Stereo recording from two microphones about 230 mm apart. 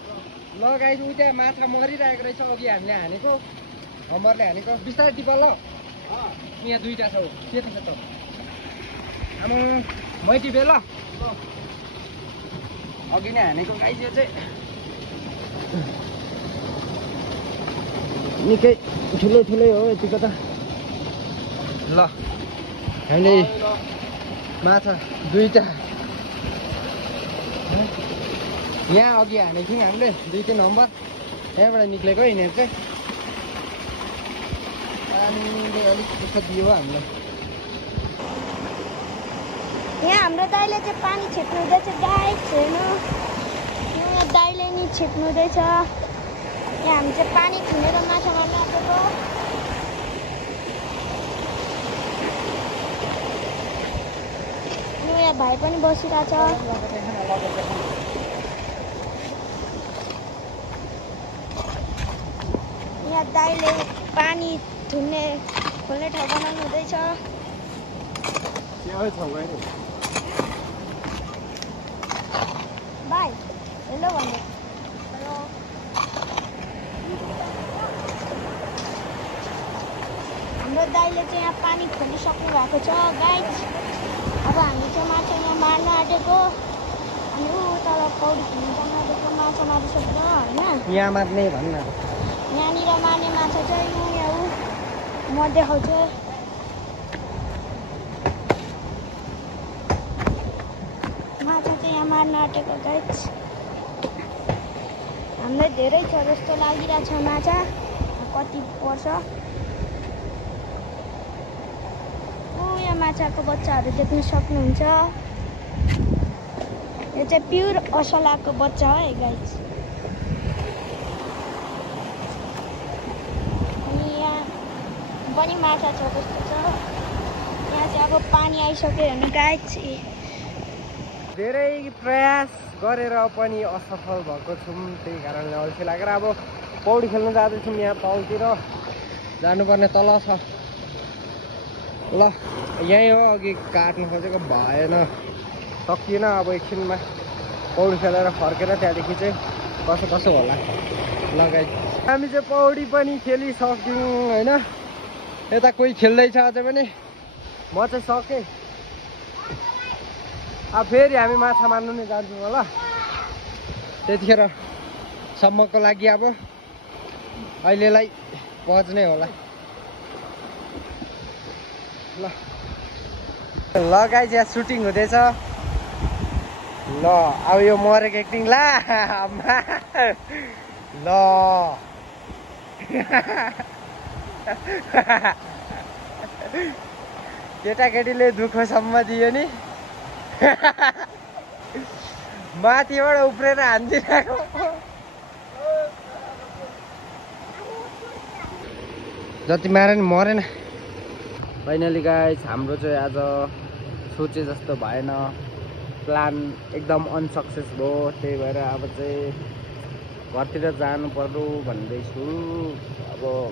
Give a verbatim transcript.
ल गाइस उ त्यहाँ माछा मरिरहेको रहेछ अघि हामीले हानेको हमरले हानेको बिस्तारै टिप ल यहाँ दुईटा छ के छ त आमा मै टिपे ल अघि नै हानेको गाइस यो चाहिँ निकै ठुलो ठुलै हो यतिको त ल हामीले माछा दुईटा यहाँ अघि हानेको थियौँ हामीले दुई तिन नम्बर यहाँबाट निक्लेको यिनीहरू चाहिँ पानीले अलिक दुःख दियो हामीलाई यहाँ हाम्रो दाइले चाहिँ पानी छेक्नु हुँदैछ गाइस हेर्नु यहाँ दाइले नि छेक्नु हुँदैछ यहाँ हामी चाहिँ पानी खनेर माछा मार्न आएको यहाँ भाइ पनि बसिरहेछ यहाँ दाइले पानी धुन्ने खोल्ने ठाउँ बनाउनु हुँदैछ भाइ हेलो भन्नु हेलो हाम्रो दाइले चाहिँ यहाँ पानी खोलिसक्नु भएको छ गाइस अब हामी चाहिँ माछा यहाँ मार्न आँटेको अनि ऊ तल पौडी खेल्न जान आँटेको माछा मारिसकेर होइन यहाँ मार्ने भन्न यहाँनिर मार्ने माछा चाहिँ यहाँ ऊ म देखाउँछु माछा चाहिँ यहाँ मार्न आँटेको गाइस हामीलाई धेरै छ जस्तो लागिरहेछ माछा कति पर्छ यहाँ माछाको बच्चाहरू देख्न सक्नुहुन्छ यो चाहिँ प्योर असलाको बच्चा हो है गाइस अनि यहाँ पनि माछा छ जस्तो छ यहाँ चाहिँ अब पानी आइसक्यो भने गाइस धेरै प्रयास गरेर पनि असफल भएको छौँ त्यही कारणले अल्छी लागेर अब पौडी खेल्न जाँदैछौँ यहाँ तलतिर जानुपर्ने तल छ ल यहीँ हो अघि काट्नु खोजेको भएन सकिएन अब एकछिनमा पौडी खेलेर फर्केर त्यहाँदेखि चाहिँ कसो कसो होला लगाइ हामी चाहिँ पौडी पनि खेलिसक्यौँ होइन यता कोही खेल्दैछ अझै पनि म चाहिँ सकेँ अब फेरि हामी माछा मार्नु नै जान्छौँ होला त्यतिखेर सम्मको लागि अब अहिलेलाई पहुँच्नै होला ल ल गाइस यहाँ सुटिङ हुँदैछ ल अब यो मरेको एक्टिङ ला ल केटाकेटीले दुःखसम्म दियो नि माथिबाट उफ्रेर हानिदिरहेको जति मारे नि मरेन फाइनली गाइस हाम्रो चाहिँ आज सोचे जस्तो भएन प्लान एकदम अनसक्सेस भयो त्यही भएर अब चाहिँ घरतिर जानु पर्यो भन्दैछु अब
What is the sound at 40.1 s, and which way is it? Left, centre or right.
Speech, centre.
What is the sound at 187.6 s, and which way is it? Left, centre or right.
Speech, centre.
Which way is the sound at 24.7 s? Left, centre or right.
Left.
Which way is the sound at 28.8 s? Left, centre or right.
Left.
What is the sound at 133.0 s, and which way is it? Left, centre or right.
Speech, left.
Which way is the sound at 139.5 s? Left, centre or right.
Left.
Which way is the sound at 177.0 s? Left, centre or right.
Centre.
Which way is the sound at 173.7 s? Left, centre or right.
Centre.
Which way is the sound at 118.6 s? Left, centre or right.
Left.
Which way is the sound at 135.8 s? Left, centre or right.
Left.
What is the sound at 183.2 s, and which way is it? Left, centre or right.
Speech, centre.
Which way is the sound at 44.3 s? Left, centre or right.
Centre.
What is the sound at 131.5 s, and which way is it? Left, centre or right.
Speech, centre.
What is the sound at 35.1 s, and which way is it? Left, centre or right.
Speech, left.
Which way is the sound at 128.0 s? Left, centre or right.
Left.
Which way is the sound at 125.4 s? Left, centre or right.
Left.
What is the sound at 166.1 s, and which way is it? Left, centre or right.
Speech, left.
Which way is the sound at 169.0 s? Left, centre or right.
Left.